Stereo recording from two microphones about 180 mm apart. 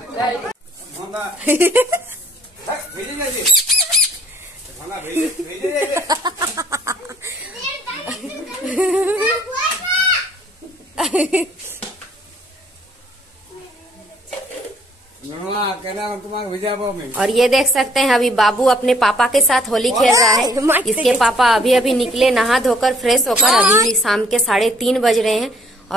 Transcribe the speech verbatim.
और ये देख सकते हैं अभी बाबू अपने पापा के साथ होली खेल रहा है। इसके पापा अभी अभी निकले नहा धोकर फ्रेश होकर, अभी शाम के साढ़े तीन बज रहे हैं।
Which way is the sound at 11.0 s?
5° right (ahead or behind).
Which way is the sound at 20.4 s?
15° right (ahead or behind).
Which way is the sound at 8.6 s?
5° right (ahead or behind).